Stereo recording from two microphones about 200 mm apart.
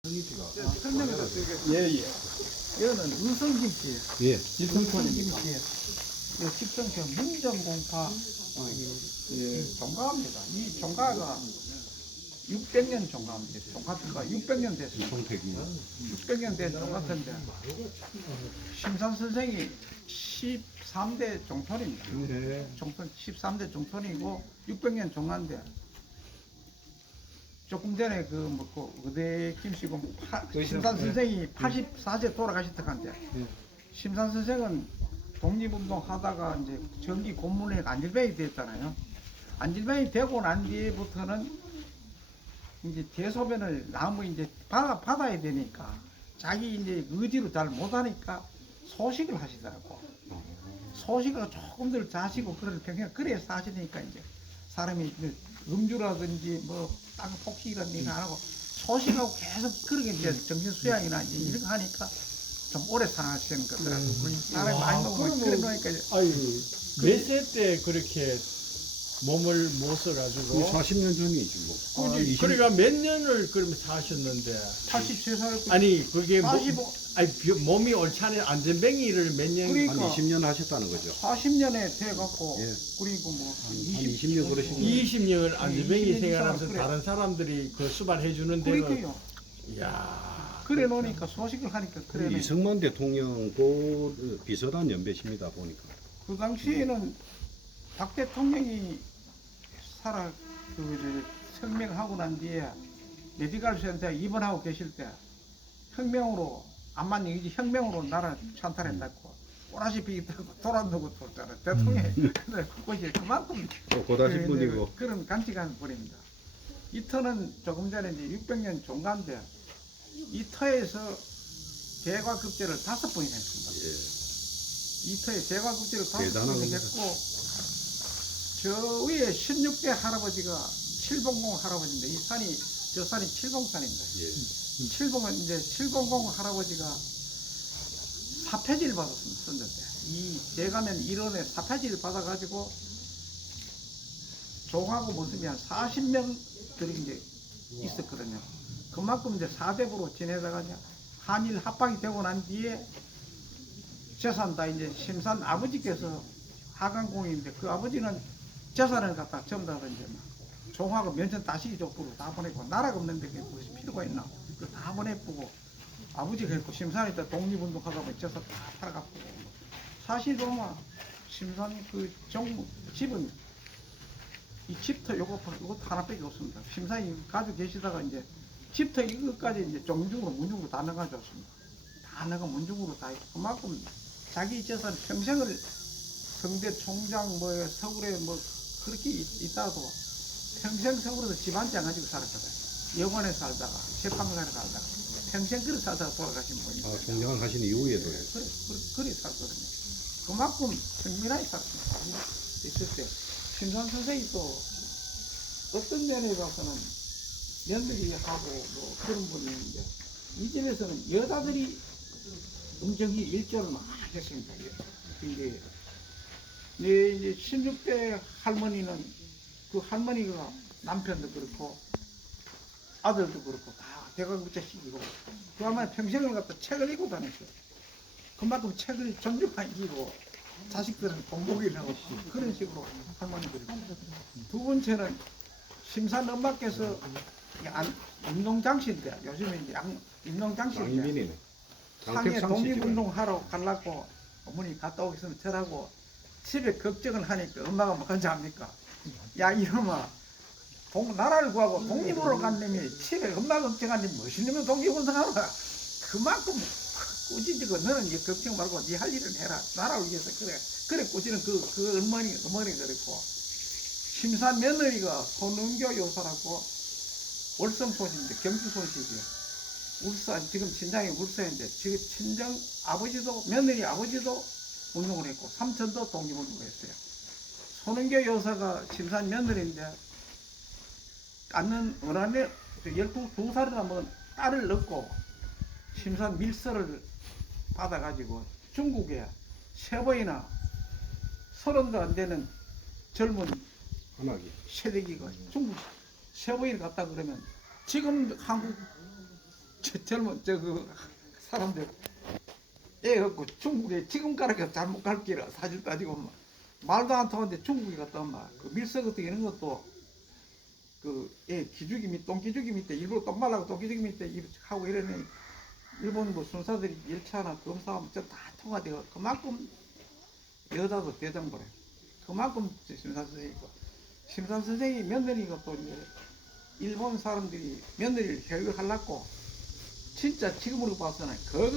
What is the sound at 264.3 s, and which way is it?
Speech, centre (ahead or behind).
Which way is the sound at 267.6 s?
Centre (ahead or behind).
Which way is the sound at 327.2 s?
Centre (ahead or behind).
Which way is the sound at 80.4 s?
55° right (ahead or behind).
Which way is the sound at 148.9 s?
5° left (ahead or behind).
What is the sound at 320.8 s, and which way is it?
Speech, centre (ahead or behind).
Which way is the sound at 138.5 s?
5° left (ahead or behind).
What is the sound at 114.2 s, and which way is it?
Speech, 60° right (ahead or behind).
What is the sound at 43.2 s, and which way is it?
Speech, 5° left (ahead or behind).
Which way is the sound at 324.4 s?
Centre (ahead or behind).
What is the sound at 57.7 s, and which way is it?
Speech, 5° left (ahead or behind).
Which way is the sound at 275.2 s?
5° left (ahead or behind).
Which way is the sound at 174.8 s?
5° left (ahead or behind).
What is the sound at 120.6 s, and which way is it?
Speech, 5° left (ahead or behind).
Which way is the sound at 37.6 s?
5° left (ahead or behind).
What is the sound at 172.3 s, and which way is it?
Speech, 5° left (ahead or behind).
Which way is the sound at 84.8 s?
35° right (ahead or behind).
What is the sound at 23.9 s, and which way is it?
Speech, 5° left (ahead or behind).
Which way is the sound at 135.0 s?
5° left (ahead or behind).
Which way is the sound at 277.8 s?
5° left (ahead or behind).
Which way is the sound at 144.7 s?
5° left (ahead or behind).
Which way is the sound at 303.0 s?
Centre (ahead or behind).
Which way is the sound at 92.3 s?
55° right (ahead or behind).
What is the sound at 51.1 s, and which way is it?
Speech, 5° left (ahead or behind).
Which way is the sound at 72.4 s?
35° right (ahead or behind).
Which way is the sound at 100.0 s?
Centre (ahead or behind).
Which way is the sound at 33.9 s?
5° left (ahead or behind).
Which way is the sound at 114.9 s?
5° left (ahead or behind).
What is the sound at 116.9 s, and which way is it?
Speech, 5° left (ahead or behind).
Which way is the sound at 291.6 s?
Centre (ahead or behind).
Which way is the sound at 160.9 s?
5° left (ahead or behind).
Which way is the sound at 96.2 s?
Centre (ahead or behind).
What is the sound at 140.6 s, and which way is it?
Speech, 5° left (ahead or behind).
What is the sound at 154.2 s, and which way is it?
Speech, 5° left (ahead or behind).